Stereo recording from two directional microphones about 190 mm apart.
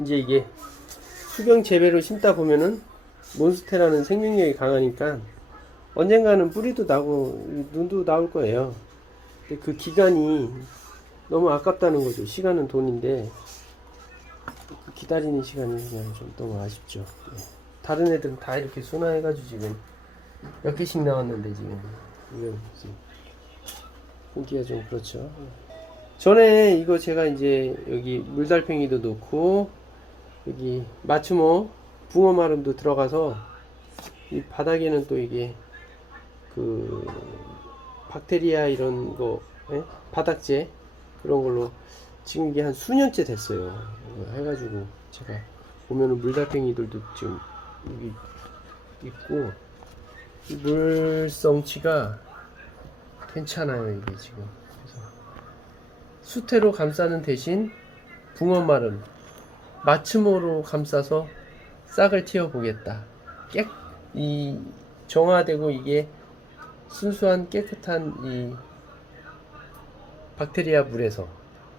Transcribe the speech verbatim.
이제 이게 수경 재배로 심다 보면은 몬스테라는 생명력이 강하니까 언젠가는 뿌리도 나고 눈도 나올 거예요. 근데 그 기간이 너무 아깝다는 거죠. 시간은 돈인데 그 기다리는 시간이 그냥 좀 너무 아쉽죠. 다른 애들은 다 이렇게 순화해가지고 지금 몇 개씩 나왔는데 지금 이건 보기가 좀 그렇죠. 전에 이거 제가 이제 여기 물달팽이도 넣고 여기 마추모 붕어마름도 들어가서 이 바닥에는 또 이게 그 박테리아 이런 거 예? 바닥재 그런 걸로 지금 이게 한 수년째 됐어요. 해가지고 제가 보면은 물달팽이들도 지금 여기 있고 이 물성치가 괜찮아요. 이게 지금 그래서 수태로 감싸는 대신 붕어마름 마츠모로 감싸서 싹을 틔워 보겠다. 깨, 이 정화되고 이게 순수한 깨끗한 이 박테리아 물에서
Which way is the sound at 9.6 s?
10° left (ahead or behind).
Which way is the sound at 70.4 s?
10° left (ahead or behind).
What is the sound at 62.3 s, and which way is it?
Speech, 5° left (ahead or behind).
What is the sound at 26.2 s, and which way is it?
Speech, 15° left (ahead or behind).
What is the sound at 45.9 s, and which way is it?
Speech, 20° left (ahead or behind).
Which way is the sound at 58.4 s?
15° left (ahead or behind).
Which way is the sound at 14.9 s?
20° left (ahead or behind).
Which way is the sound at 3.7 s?
15° left (ahead or behind).